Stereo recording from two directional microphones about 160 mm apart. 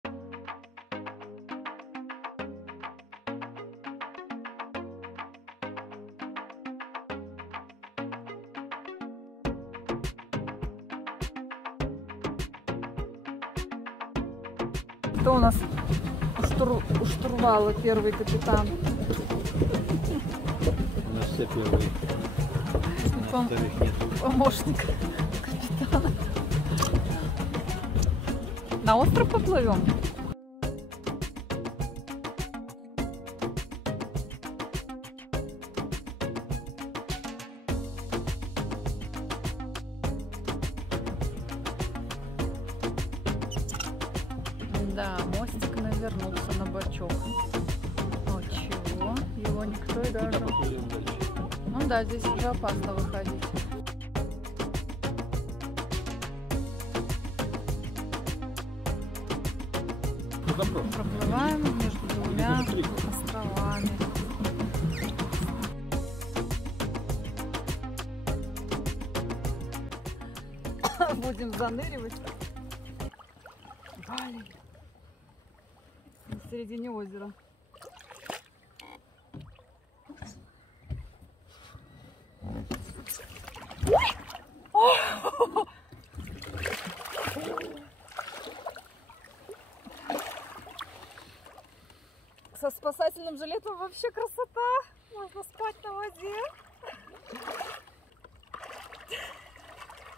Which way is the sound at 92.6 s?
10° left (ahead or behind).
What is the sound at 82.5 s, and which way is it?
Roaring cats, 25° left (ahead or behind).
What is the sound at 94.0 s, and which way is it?
Speech, 10° left (ahead or behind).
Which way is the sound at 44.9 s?
5° right (ahead or behind).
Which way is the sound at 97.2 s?
15° left (ahead or behind).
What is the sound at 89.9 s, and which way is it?
Boat, 15° left (ahead or behind).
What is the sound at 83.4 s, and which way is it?
Boat, centre (ahead or behind).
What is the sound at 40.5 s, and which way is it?
Music, centre (ahead or behind).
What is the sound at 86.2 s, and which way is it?
Boat, 10° left (ahead or behind).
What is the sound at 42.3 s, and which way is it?
Music, centre (ahead or behind).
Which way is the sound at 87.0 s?
10° left (ahead or behind).